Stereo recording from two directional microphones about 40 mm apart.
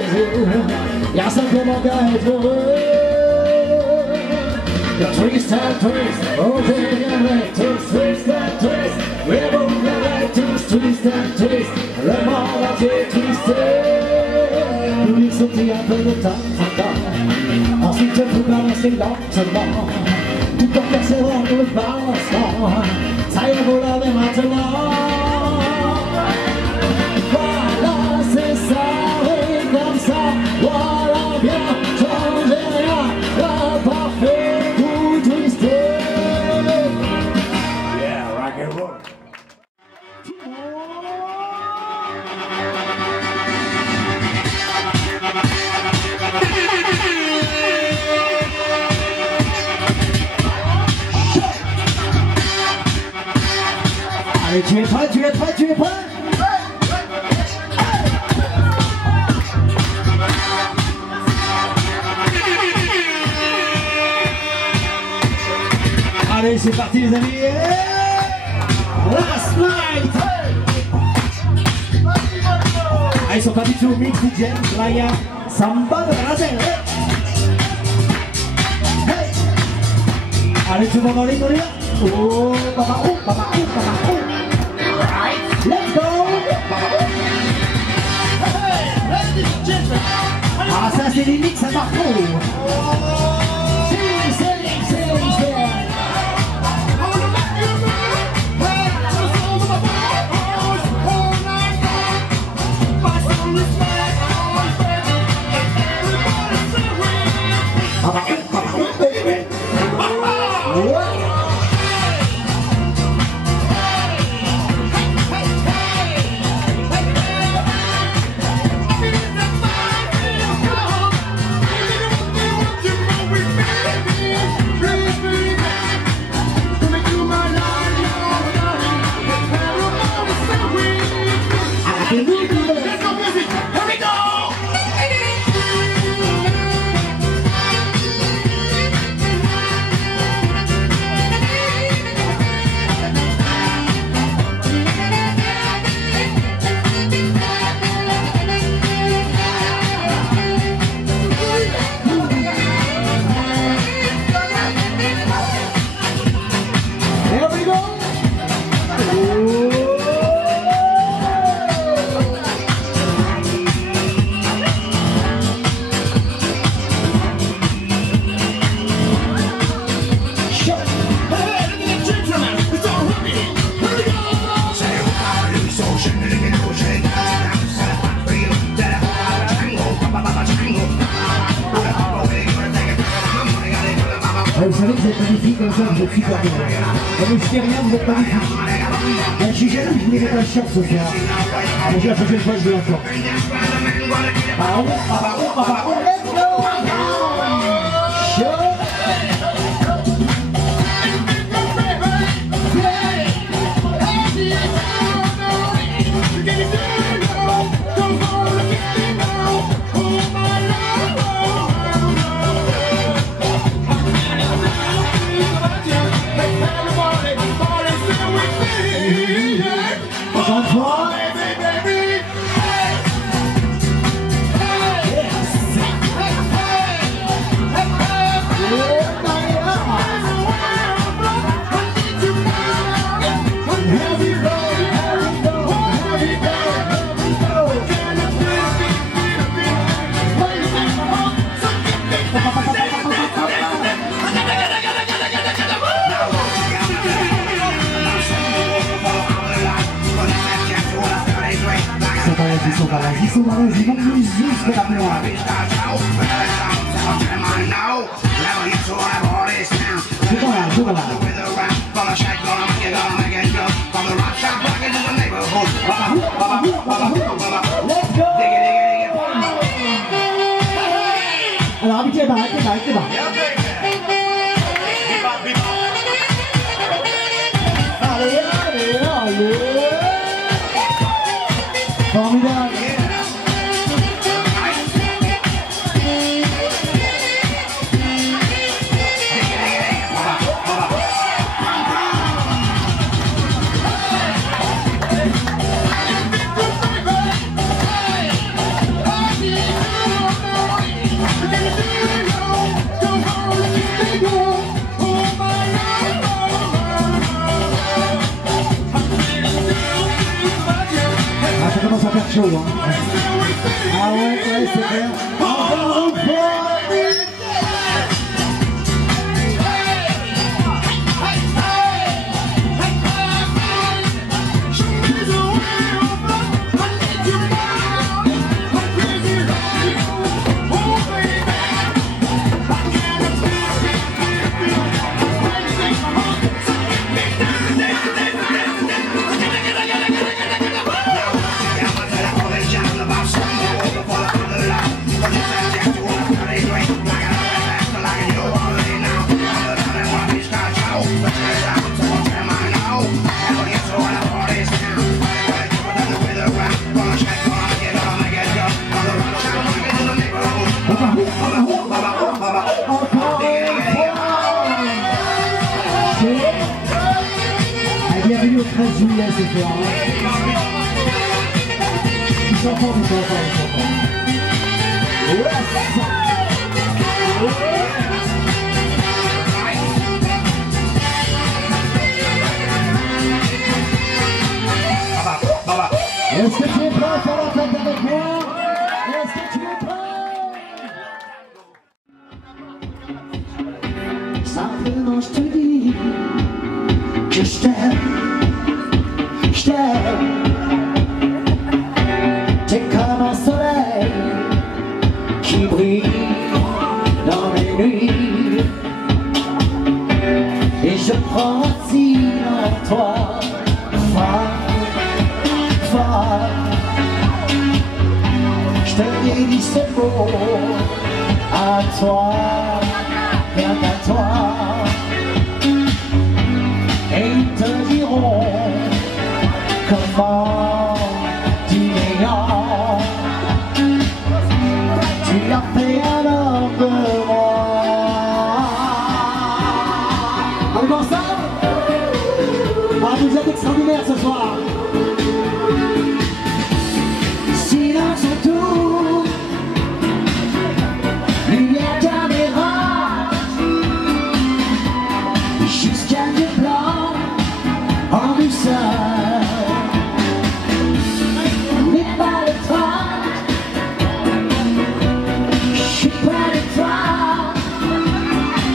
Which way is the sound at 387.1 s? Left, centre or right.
Left.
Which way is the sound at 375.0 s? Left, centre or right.
Left.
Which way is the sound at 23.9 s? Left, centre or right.
Right.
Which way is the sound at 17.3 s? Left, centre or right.
Right.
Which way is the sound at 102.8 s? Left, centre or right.
Left.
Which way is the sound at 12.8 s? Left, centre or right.
Right.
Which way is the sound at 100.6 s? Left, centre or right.
Left.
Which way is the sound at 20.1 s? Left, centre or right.
Right.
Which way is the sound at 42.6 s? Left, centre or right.
Left.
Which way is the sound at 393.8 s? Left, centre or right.
Centre.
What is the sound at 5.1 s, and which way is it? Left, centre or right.
Music, right.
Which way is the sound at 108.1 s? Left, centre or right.
Left.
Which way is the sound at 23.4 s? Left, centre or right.
Right.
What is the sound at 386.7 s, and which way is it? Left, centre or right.
Music, left.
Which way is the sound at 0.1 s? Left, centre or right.
Centre.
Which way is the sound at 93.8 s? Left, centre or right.
Left.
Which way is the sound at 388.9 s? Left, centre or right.
Right.